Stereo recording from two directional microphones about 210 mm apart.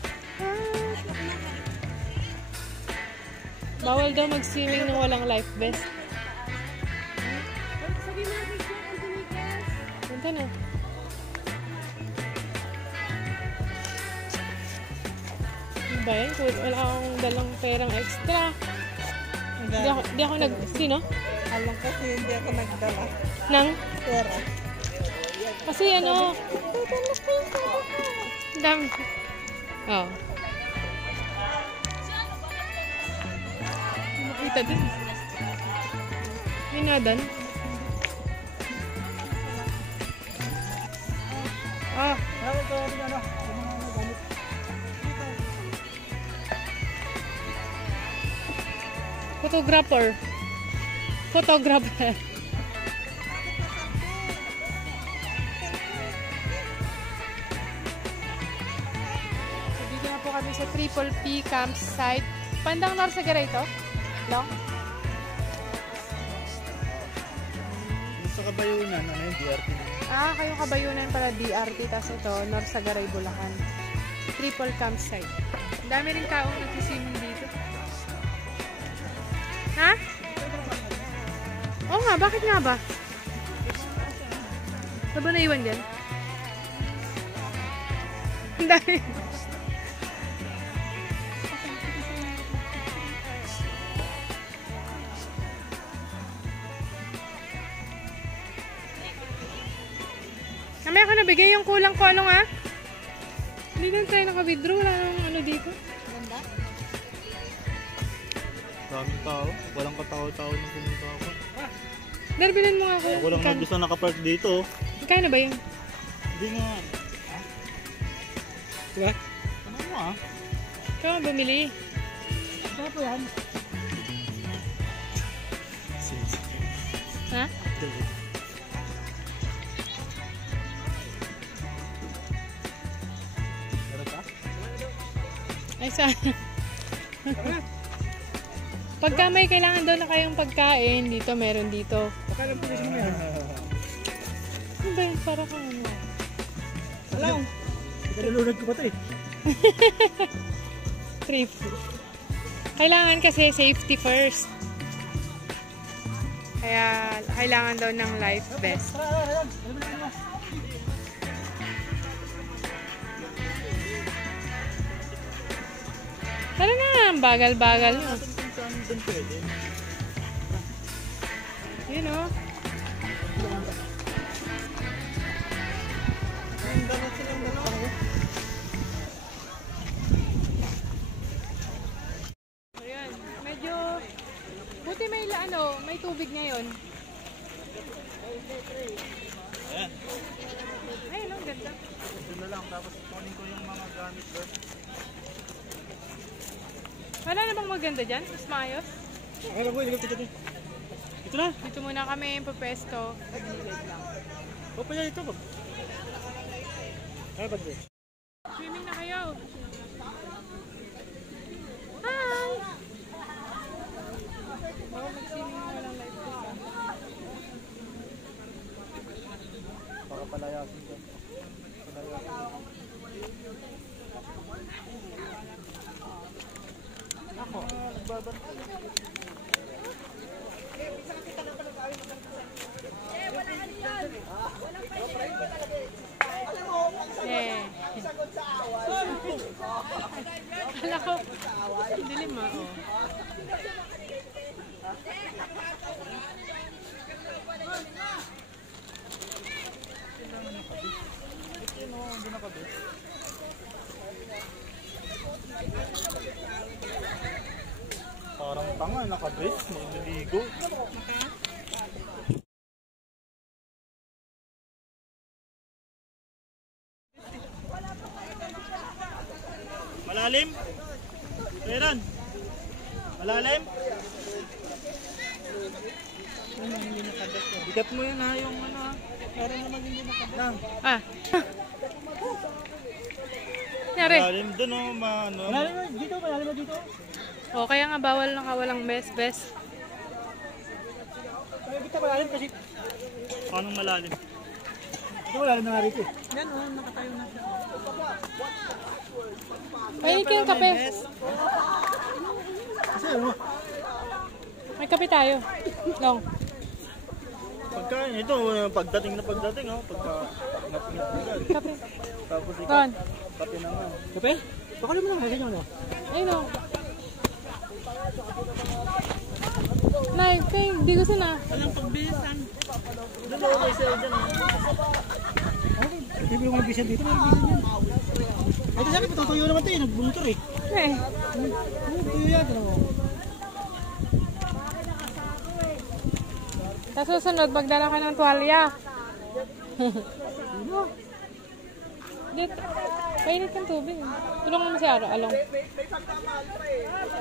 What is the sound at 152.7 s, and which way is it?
Speech, 30° right (ahead or behind).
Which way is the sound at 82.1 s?
15° right (ahead or behind).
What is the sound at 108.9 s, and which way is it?
Speech, centre (ahead or behind).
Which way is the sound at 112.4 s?
40° right (ahead or behind).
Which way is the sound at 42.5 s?
Centre (ahead or behind).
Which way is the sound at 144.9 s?
35° right (ahead or behind).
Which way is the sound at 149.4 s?
35° right (ahead or behind).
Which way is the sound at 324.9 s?
55° left (ahead or behind).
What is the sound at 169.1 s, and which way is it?
Speech, centre (ahead or behind).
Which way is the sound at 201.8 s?
5° left (ahead or behind).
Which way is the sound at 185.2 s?
15° left (ahead or behind).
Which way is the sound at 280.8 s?
Centre (ahead or behind).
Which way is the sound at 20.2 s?
30° right (ahead or behind).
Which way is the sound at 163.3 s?
Centre (ahead or behind).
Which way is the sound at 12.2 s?
Centre (ahead or behind).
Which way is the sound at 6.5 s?
Centre (ahead or behind).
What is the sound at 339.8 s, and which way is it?
Speech, 25° right (ahead or behind).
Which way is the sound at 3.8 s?
20° right (ahead or behind).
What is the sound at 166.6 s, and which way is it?
Speech, 25° right (ahead or behind).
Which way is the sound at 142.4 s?
45° right (ahead or behind).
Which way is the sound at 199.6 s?
35° right (ahead or behind).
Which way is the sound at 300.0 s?
20° right (ahead or behind).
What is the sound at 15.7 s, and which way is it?
Music, centre (ahead or behind).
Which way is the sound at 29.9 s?
25° right (ahead or behind).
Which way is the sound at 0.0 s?
Centre (ahead or behind).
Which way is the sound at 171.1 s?
Centre (ahead or behind).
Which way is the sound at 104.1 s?
45° right (ahead or behind).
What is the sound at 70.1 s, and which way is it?
Music, 15° right (ahead or behind).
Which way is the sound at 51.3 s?
40° right (ahead or behind).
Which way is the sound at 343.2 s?
25° right (ahead or behind).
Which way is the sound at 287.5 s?
Centre (ahead or behind).